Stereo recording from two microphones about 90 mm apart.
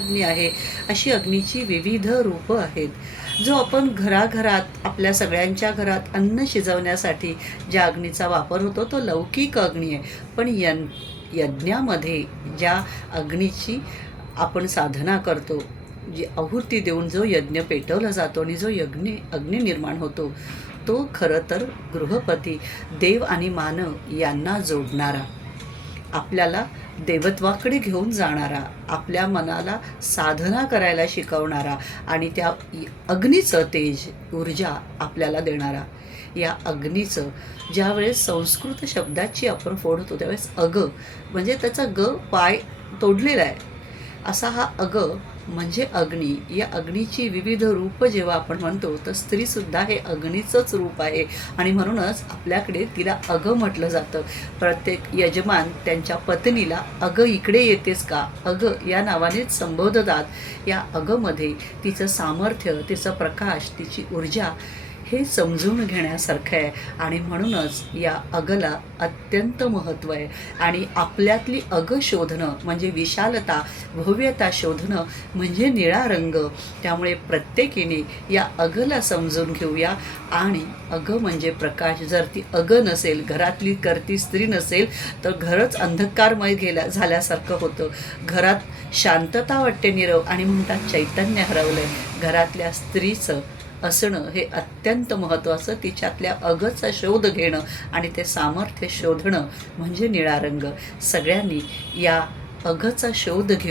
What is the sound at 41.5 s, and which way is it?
Speech, 45° left (ahead or behind).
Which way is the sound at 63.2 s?
40° left (ahead or behind).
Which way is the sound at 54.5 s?
45° left (ahead or behind).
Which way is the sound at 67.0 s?
45° left (ahead or behind).